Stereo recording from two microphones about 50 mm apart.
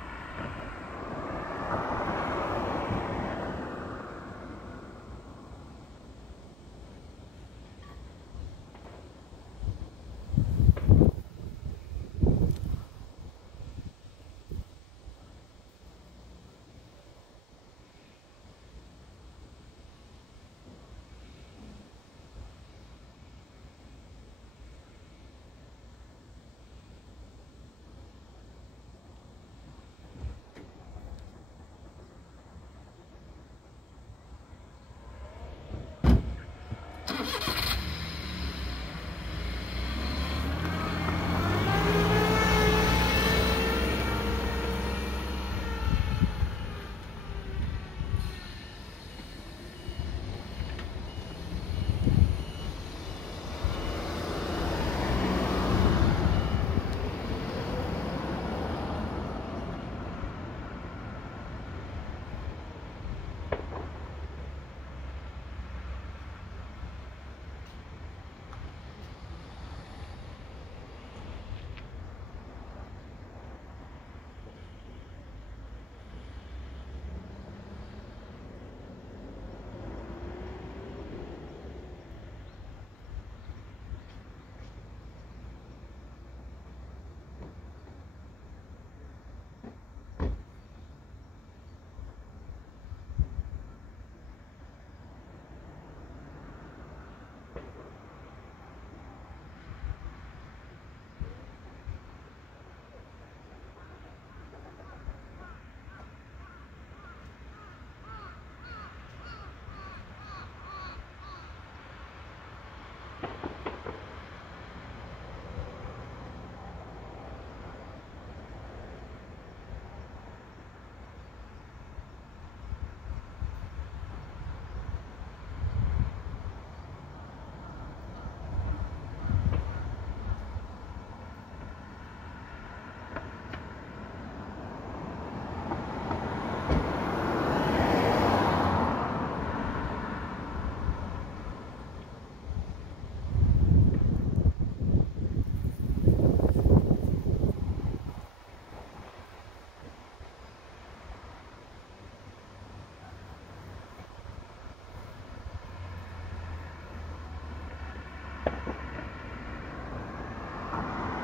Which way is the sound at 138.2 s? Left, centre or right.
Left.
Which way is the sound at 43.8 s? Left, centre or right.
Right.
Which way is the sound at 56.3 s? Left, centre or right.
Left.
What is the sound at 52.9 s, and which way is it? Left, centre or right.
Vehicle, centre.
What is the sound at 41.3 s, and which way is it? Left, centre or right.
Vehicle, right.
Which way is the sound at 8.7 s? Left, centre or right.
Left.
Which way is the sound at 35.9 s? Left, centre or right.
Centre.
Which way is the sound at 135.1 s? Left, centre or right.
Left.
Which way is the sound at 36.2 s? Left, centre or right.
Centre.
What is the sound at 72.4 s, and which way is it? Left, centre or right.
Vehicle, left.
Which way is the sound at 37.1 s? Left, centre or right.
Right.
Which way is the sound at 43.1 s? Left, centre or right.
Right.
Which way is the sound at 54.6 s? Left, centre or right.
Left.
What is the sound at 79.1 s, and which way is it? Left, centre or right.
Vehicle, left.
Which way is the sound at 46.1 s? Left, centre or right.
Centre.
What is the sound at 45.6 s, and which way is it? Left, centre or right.
Vehicle, centre.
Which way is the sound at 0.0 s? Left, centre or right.
Centre.